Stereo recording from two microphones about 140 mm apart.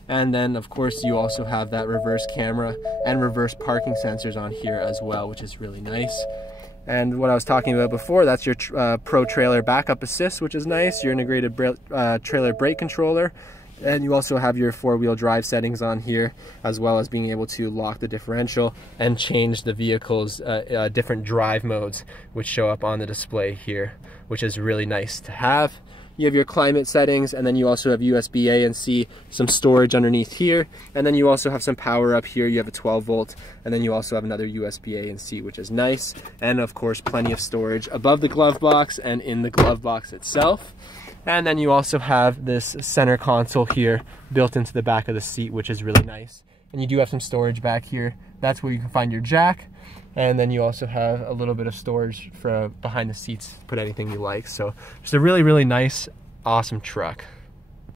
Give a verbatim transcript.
And then of course you also have that reverse camera and reverse parking sensors on here as well, which is really nice. And what I was talking about before, that's your uh, Pro Trailer Backup Assist, which is nice, your integrated uh, trailer brake controller. And you also have your four-wheel drive settings on here, as well as being able to lock the differential and change the vehicle's uh, uh, different drive modes, which show up on the display here, which is really nice to have. You have your climate settings, and then you also have U S B A and C, some storage underneath here, and then you also have some power up here. You have a twelve volt, and then you also have another U S B A and C, which is nice. And of course, plenty of storage above the glove box and in the glove box itself. And then you also have this center console here built into the back of the seat, which is really nice. And you do have some storage back here. That's where you can find your jack. And then you also have a little bit of storage for behind the seats, put anything you like. So it's a really, really nice, awesome truck.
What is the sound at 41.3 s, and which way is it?
Speech, 5° left (ahead or behind).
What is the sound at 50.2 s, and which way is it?
Speech, 60° right (ahead or behind).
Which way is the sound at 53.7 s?
25° left (ahead or behind).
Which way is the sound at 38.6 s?
35° left (ahead or behind).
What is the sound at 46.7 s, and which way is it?
Speech, 40° right (ahead or behind).